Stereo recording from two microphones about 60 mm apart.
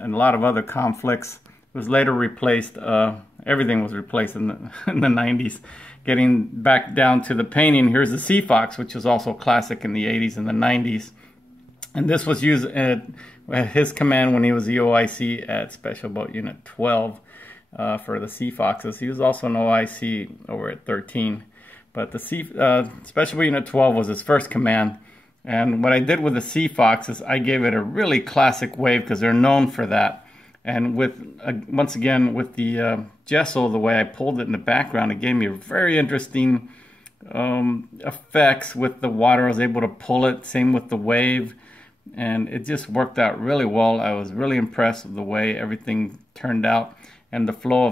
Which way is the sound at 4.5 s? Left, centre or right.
Centre.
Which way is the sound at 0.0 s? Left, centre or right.
Left.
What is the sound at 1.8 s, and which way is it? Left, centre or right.
Speech, left.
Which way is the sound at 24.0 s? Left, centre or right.
Left.